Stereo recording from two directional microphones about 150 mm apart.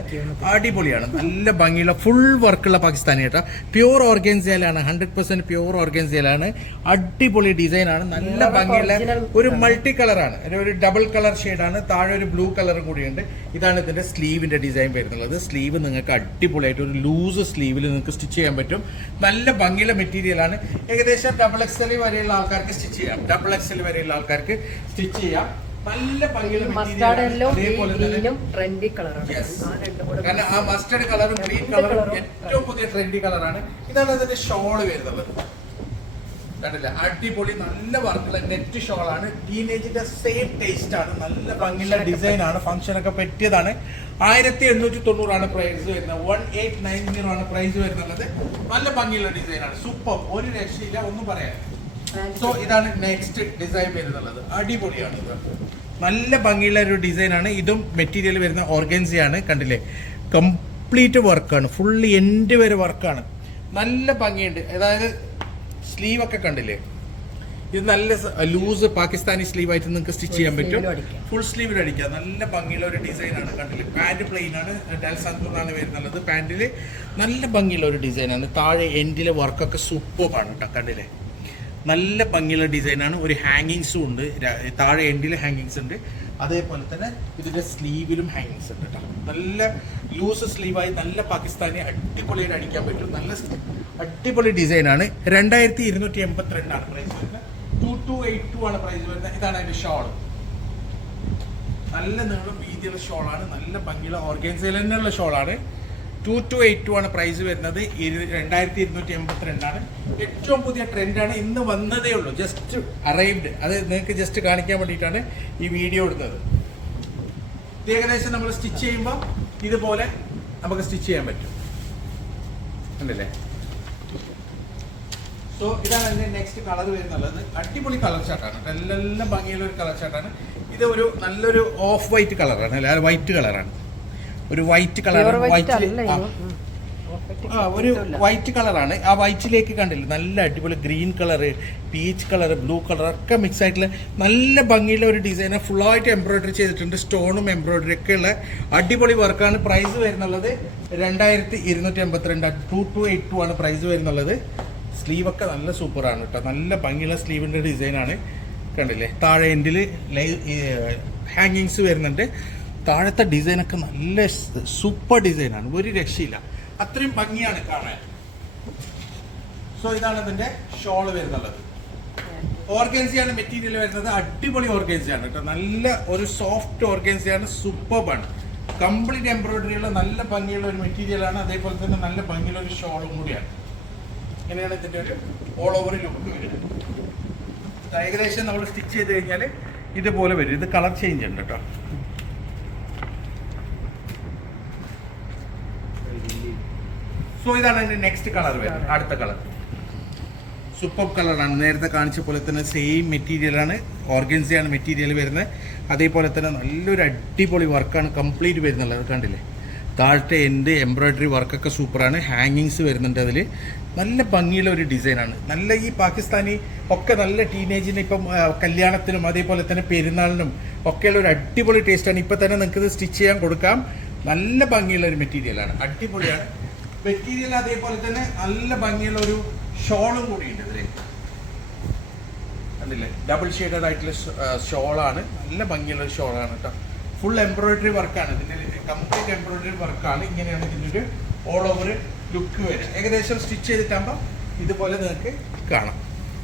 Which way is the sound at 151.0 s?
55° left (ahead or behind).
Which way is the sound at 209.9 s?
90° left.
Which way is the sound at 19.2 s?
90° left.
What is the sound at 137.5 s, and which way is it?
A man's voice, 50° left (ahead or behind).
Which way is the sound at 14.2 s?
90° left.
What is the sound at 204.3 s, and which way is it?
A man's voice, 90° left.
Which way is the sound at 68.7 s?
90° left.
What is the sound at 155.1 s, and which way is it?
Speech, 35° left (ahead or behind).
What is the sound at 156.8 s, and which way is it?
Speech, 70° left (ahead or behind).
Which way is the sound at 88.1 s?
55° left (ahead or behind).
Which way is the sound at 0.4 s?
90° left.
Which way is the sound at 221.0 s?
60° left (ahead or behind).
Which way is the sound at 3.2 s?
90° left.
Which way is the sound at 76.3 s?
90° left.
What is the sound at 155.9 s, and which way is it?
Speech, 55° left (ahead or behind).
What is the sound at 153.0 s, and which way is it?
A man's voice, 50° left (ahead or behind).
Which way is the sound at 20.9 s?
60° left (ahead or behind).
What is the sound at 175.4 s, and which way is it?
Speech, 55° left (ahead or behind).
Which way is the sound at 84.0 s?
90° left.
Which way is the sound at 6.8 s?
55° left (ahead or behind).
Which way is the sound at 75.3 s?
70° left (ahead or behind).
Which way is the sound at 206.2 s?
90° left.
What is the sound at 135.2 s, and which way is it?
Speech, centre (ahead or behind).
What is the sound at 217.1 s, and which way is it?
A man's voice, 60° left (ahead or behind).